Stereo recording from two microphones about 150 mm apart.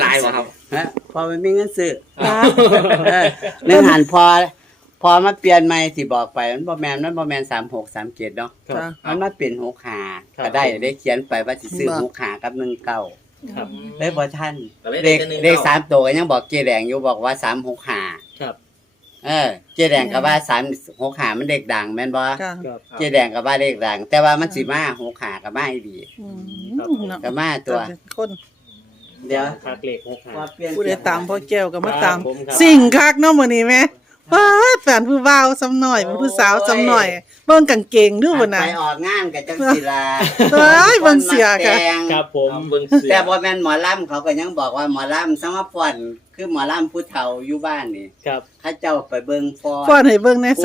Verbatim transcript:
ตายบ่ครับฮะพอมันมีเงินซื้อเนื้อหันพอพอมาเปลี่ยนใหม่สิบอกไปมันบ่แม่นมันบ่แม่นสามหก สามเจ็ดเนาะมันมาเปลี่ยนหกห้าก็ได้ได้เขียนไปว่าสิซื้อหกห้ากับหนึ่งเก้าครับเลยบ่ทันเลขเลขสามตัวยังบอกเจ๊แดงอยู่บอกว่าสามหกห้าครับเออเจ๊แดงก็ว่าสามหกห้ามันเลขดังแม่นบ่เจ๊แดงก็ว่าเลขดังแต่ว่ามันสิมาหกห้าก็มาอีหลีก็มาตัวคนเดี๋ยวคักเลขหกห้าผู้ใดตามพ่อแก้วก็มาตามสิ่งคักเนาะมื้อนี้แม่ว้าแฟนผู้บ่าวซ้ำหน่อยผู้สาวซ้ำหน่อยเบิ่งกางเกงดูบ่น่ะไปออกงานก็จังสิล่ะเอ้ยเบิ่งเสียค่ะครับผมเบิ่งเสียแต่บ่แม่นหมอลำเขาก็ยังบอกว่าหมอลำสมฟ้อนคือหมอลำผู้เฒ่าอยู่บ้านนี่ครับเขาเจ้าไปเบิ่งฟ้อนฟ้อนให้เบิ่งใน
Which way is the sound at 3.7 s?
10° left (ahead or behind).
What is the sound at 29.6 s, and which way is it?
Speech, 90° left.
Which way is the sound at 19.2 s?
Centre (ahead or behind).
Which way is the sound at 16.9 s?
Centre (ahead or behind).